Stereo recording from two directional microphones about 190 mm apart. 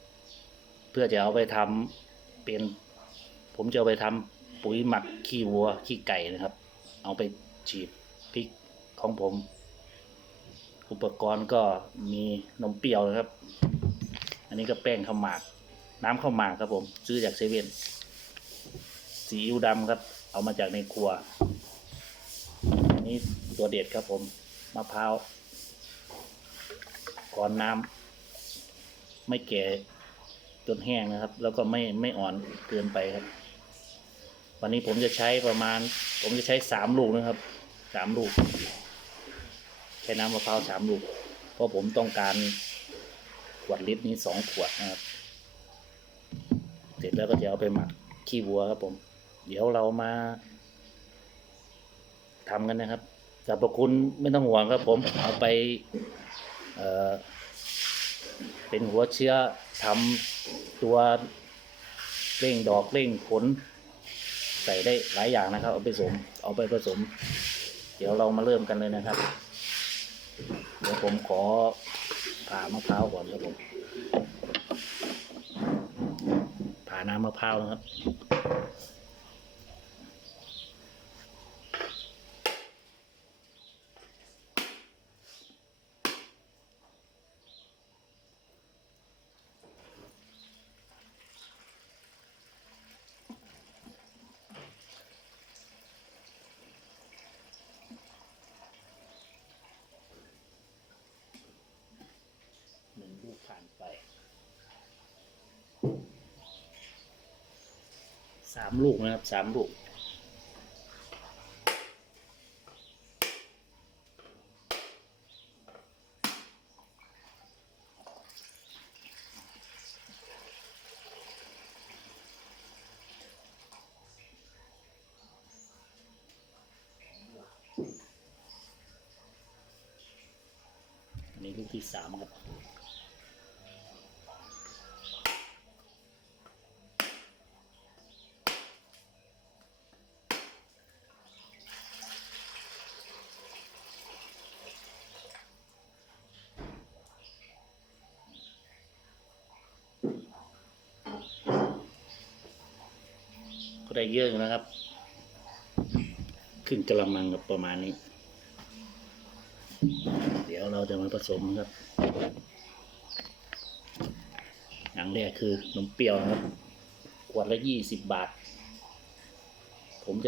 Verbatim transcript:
เพื่อจะเอาไปทำเป็นผมจะเอาไปทำปุ๋ยหมักขี้วัวขี้ไก่นะครับเอาไปฉีดพริกของผมอุปกรณ์ก็มีนมเปรี้ยวนะครับอันนี้ก็แป้งข้าวหมากน้ำข้าวหมากครับผมซื้อจากเซเว่นซีอิ๊วดำครับเอามาจากในครัวอันนี้ตัวเด็ดครับผมมะพร้าวก่อนน้ำไม่แก่จนแห้งนะครับแล้วก็ไม่ไม่อ่อนเกินไปครับวันนี้ผมจะใช้ประมาณผมจะใช้สามลูกนะครับสามลูกใช้น้ำมะพร้าวสามลูกเพราะผมต้องการขวดลิตรนี้สองขวดนะครับเสร็จแล้วก็จะเอาไปหมักขี้วัวครับผมเดี๋ยวเรามาทำกันนะครับสรรพคุณไม่ต้องห่วงครับผมเอาไปเอ่อเป็นหัวเชื้อทำตัวเร่งดอกเร่งผลใส่ได้หลายอย่างนะครับเอาไปผสมเอาไปผสมเดี๋ยวเรามาเริ่มกันเลยนะครับเดี๋ยวผมขอผ่ามะพร้าวก่อนครับผมผ่าน้ำมะพร้าวนะครับหนึ่งลูกผ่านไปสามลูกนะครับสามลูกอันนี้ลูกที่สามครับก็ได้เยอะนะครับขึ้นกระมังกับประมาณนี้เดี๋ยวเราจะมาผสมครับอย่างแรกคือนมเปรี้ยวนะครับขวดละยี่สิบบาทผมจะ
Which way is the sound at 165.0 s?
25° left (ahead or behind).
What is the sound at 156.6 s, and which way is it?
Speech, 30° left (ahead or behind).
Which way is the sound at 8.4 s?
5° left (ahead or behind).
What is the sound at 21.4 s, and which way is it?
Wood, 30° right (ahead or behind).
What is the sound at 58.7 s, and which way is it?
Speech, 5° left (ahead or behind).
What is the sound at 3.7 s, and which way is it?
Speech, 5° left (ahead or behind).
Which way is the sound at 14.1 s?
20° right (ahead or behind).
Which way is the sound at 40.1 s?
Centre (ahead or behind).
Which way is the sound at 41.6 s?
Centre (ahead or behind).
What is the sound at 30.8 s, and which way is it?
Speech, 5° left (ahead or behind).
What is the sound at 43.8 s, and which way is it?
Speech, centre (ahead or behind).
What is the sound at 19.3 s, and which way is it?
Speech, 5° left (ahead or behind).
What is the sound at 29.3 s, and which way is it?
Speech, 5° left (ahead or behind).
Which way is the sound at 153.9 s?
10° left (ahead or behind).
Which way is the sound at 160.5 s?
20° left (ahead or behind).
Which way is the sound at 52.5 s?
5° left (ahead or behind).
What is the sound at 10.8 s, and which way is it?
Speech, 5° left (ahead or behind).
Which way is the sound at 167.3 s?
5° left (ahead or behind).